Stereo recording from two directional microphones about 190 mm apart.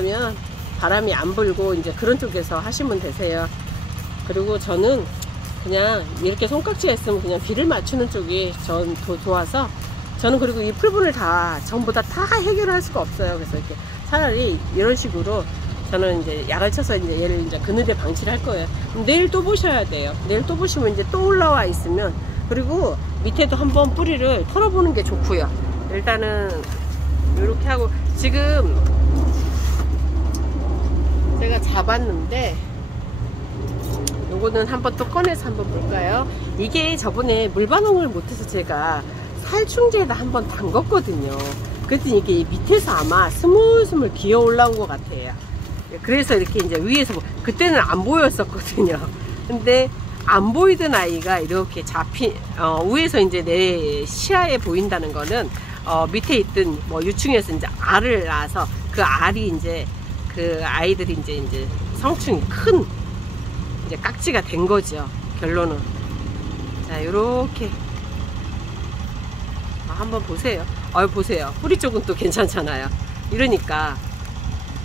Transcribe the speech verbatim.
그러면 바람이 안 불고 이제 그런 쪽에서 하시면 되세요. 그리고 저는 그냥 이렇게 손깍지가 있으면 그냥 비를 맞추는 쪽이 전 더 좋아서, 저는 그리고 이 풀분을 다 전부 다 다 해결할 수가 없어요. 그래서 이렇게 차라리 이런 식으로 저는 이제 약을 쳐서 이제 얘를 이제 그늘에 방치를 할 거예요. 내일 또 보셔야 돼요. 내일 또 보시면 이제 또 올라와 있으면, 그리고 밑에도 한번 뿌리를 털어보는 게 좋고요. 일단은 이렇게 하고, 지금 제가 잡았는데 요거는 한번 또 꺼내서 한번 볼까요? 이게 저번에 물반응을 못해서 제가 살충제에다 한번 담궜거든요. 그랬더니 이게 밑에서 아마 스물스물 기어 올라온 것 같아요. 그래서 이렇게 이제 위에서, 그때는 안 보였었거든요. 근데 안 보이던 아이가 이렇게 잡힌, 어, 위에서 이제 내 시야에 보인다는 거는, 어, 밑에 있던 뭐 유충에서 이제 알을 낳아서 그 알이 이제 그 아이들이 이제 이제 성충이 큰 이제 깍지가 된 거죠. 결론은. 자, 요렇게 한번 보세요. 어, 보세요. 뿌리 쪽은 또 괜찮잖아요. 이러니까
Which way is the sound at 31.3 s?
40° left (ahead or behind).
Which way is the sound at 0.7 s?
20° left (ahead or behind).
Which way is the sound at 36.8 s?
15° left (ahead or behind).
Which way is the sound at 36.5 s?
10° right (ahead or behind).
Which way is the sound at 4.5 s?
25° left (ahead or behind).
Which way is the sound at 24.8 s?
15° left (ahead or behind).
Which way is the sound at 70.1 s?
Centre (ahead or behind).